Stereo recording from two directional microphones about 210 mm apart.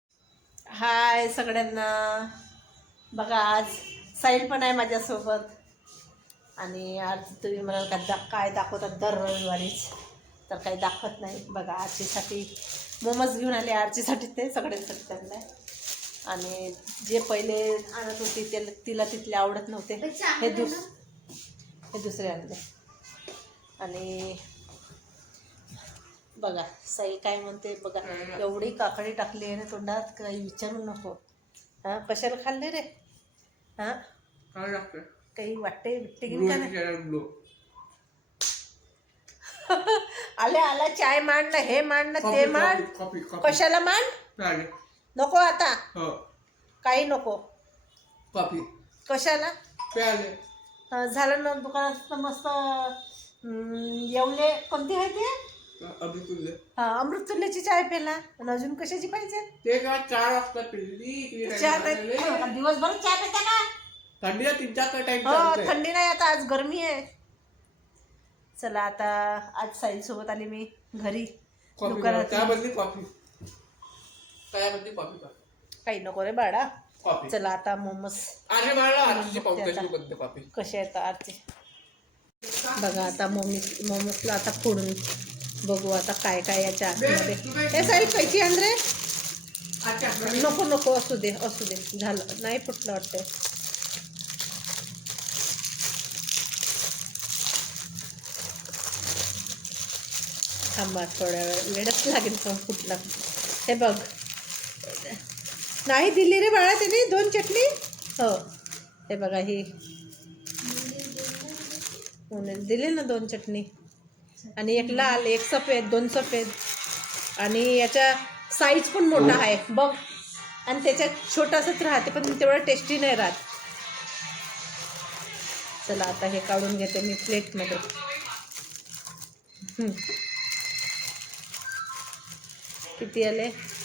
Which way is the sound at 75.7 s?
5° left (ahead or behind).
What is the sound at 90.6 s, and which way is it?
Speech, centre (ahead or behind).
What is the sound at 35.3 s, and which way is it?
A woman's voice, 15° right (ahead or behind).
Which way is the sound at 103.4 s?
Centre (ahead or behind).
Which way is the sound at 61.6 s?
Centre (ahead or behind).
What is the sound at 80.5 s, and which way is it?
Speech, centre (ahead or behind).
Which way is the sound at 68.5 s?
Centre (ahead or behind).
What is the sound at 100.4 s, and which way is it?
Speech, centre (ahead or behind).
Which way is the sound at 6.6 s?
15° left (ahead or behind).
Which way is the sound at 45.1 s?
Centre (ahead or behind).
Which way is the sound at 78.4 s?
55° left (ahead or behind).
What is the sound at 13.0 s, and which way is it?
A woman's voice, 5° right (ahead or behind).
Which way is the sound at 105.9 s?
Centre (ahead or behind).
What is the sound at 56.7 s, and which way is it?
A woman's voice, centre (ahead or behind).